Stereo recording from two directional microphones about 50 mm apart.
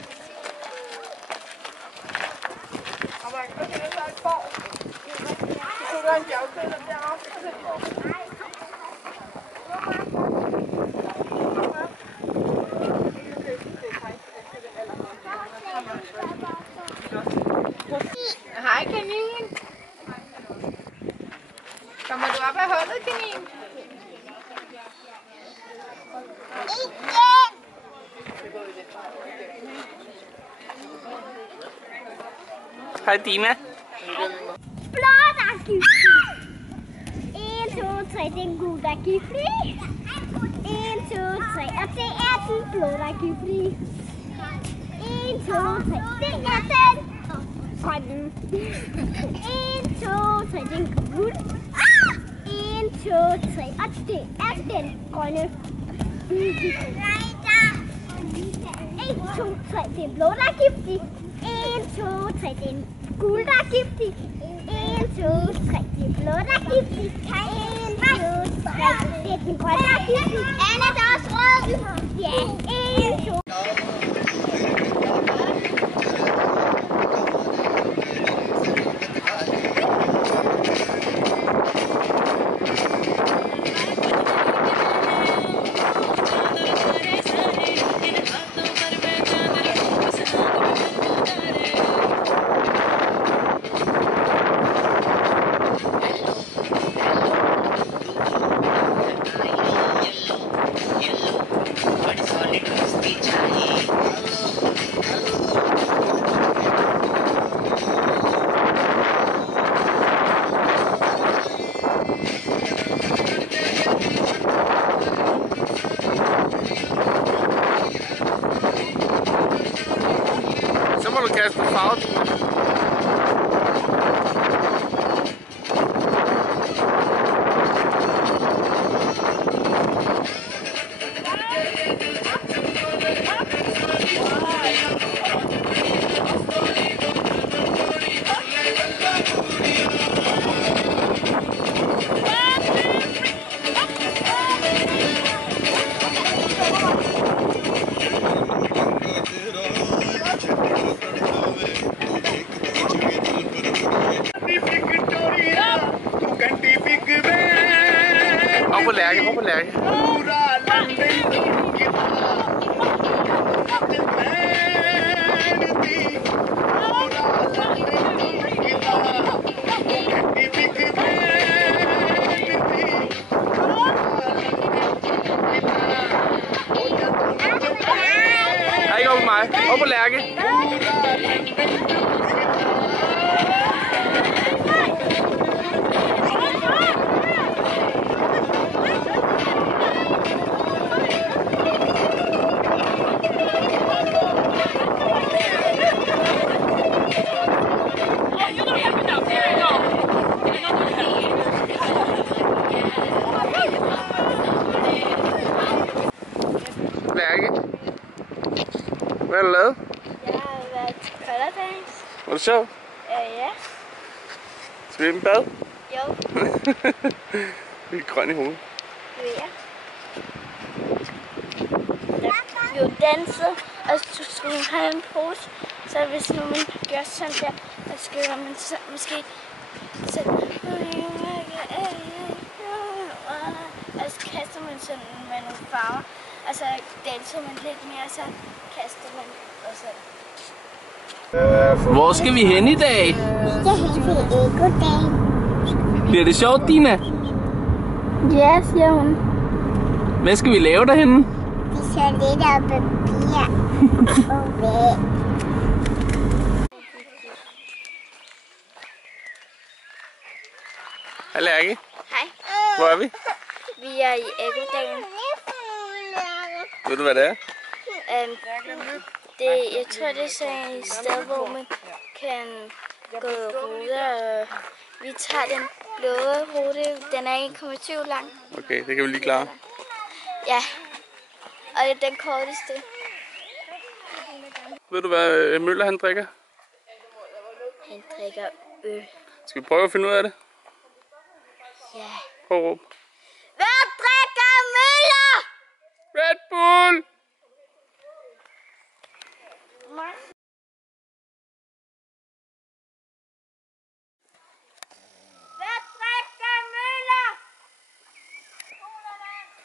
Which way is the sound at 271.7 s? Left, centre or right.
Right.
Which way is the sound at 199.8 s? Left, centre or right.
Left.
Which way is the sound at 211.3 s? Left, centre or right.
Centre.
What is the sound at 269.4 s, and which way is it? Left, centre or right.
Speech, centre.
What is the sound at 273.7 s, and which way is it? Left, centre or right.
A child's voice, centre.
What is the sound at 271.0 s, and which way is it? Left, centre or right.
Speech, right.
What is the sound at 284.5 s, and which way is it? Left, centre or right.
Speech, centre.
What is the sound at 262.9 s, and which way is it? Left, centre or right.
Speech, centre.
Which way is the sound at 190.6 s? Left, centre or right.
Left.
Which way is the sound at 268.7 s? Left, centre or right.
Centre.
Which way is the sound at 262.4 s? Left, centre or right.
Centre.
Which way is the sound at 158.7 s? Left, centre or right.
Centre.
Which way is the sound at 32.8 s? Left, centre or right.
Centre.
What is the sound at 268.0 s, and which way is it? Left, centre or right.
Speech, centre.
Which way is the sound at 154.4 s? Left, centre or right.
Left.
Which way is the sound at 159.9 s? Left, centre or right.
Left.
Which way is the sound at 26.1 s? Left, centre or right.
Centre.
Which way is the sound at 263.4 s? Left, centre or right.
Centre.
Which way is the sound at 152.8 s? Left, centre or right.
Left.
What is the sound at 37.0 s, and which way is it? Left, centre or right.
A child's voice, centre.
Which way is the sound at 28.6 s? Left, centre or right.
Centre.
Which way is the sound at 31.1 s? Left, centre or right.
Centre.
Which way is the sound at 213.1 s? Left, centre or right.
Centre.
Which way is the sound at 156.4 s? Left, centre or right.
Left.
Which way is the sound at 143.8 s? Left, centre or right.
Left.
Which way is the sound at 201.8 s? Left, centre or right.
Left.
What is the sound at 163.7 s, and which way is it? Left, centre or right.
Vehicle, left.